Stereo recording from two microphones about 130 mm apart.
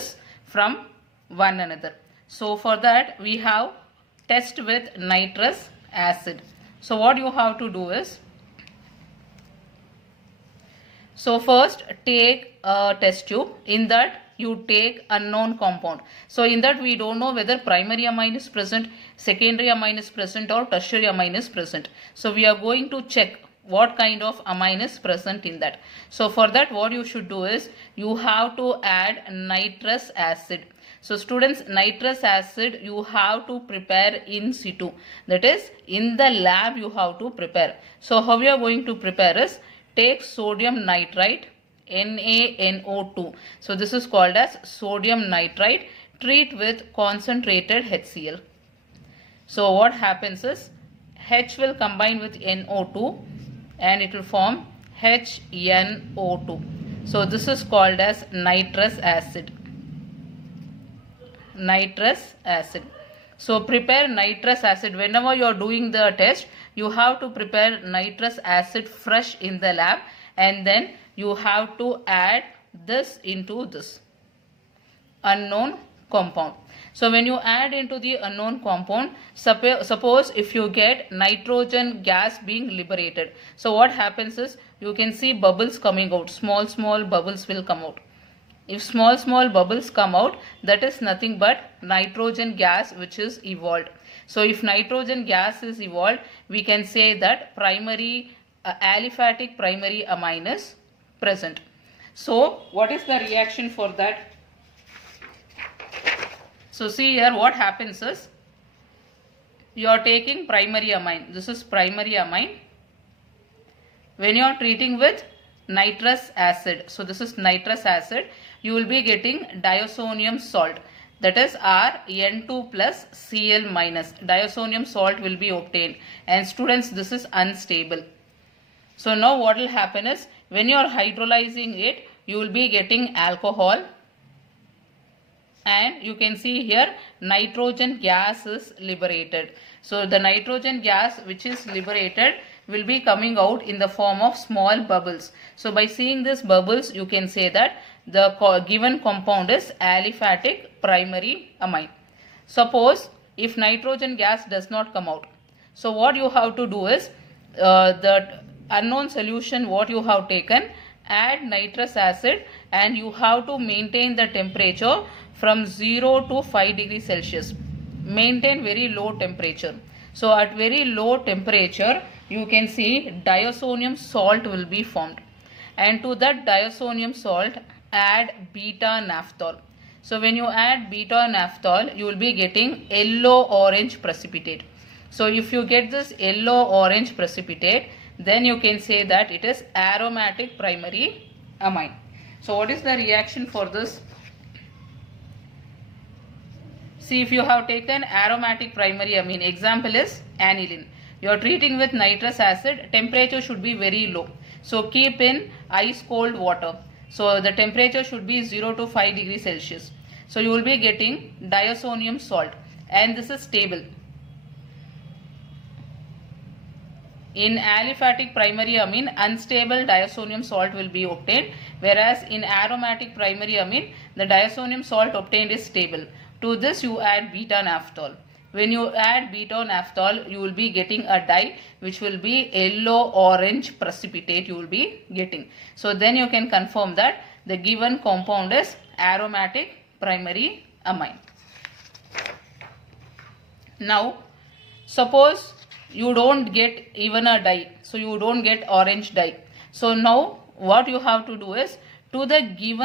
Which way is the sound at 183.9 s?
30° left (ahead or behind).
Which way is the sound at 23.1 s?
40° left (ahead or behind).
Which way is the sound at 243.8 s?
35° left (ahead or behind).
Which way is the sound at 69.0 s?
30° left (ahead or behind).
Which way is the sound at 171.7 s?
55° left (ahead or behind).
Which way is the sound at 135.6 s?
45° left (ahead or behind).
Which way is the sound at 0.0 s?
35° left (ahead or behind).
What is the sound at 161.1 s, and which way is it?
A woman's voice, 35° left (ahead or behind).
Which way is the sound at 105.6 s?
90° left.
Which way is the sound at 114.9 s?
30° left (ahead or behind).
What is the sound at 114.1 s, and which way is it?
Speech, 35° left (ahead or behind).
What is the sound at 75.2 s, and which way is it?
A woman's voice, 40° left (ahead or behind).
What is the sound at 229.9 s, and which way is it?
A woman's voice, 40° left (ahead or behind).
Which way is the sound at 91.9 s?
30° left (ahead or behind).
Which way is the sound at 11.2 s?
45° left (ahead or behind).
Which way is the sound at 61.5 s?
40° left (ahead or behind).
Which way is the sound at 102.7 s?
50° left (ahead or behind).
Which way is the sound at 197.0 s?
40° left (ahead or behind).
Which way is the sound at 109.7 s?
40° left (ahead or behind).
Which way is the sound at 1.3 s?
35° left (ahead or behind).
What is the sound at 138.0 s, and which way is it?
Speech, 45° left (ahead or behind).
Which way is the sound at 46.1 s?
40° left (ahead or behind).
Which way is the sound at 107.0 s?
35° left (ahead or behind).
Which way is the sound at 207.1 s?
40° left (ahead or behind).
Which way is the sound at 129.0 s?
35° left (ahead or behind).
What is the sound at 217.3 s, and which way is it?
A woman's voice, 40° left (ahead or behind).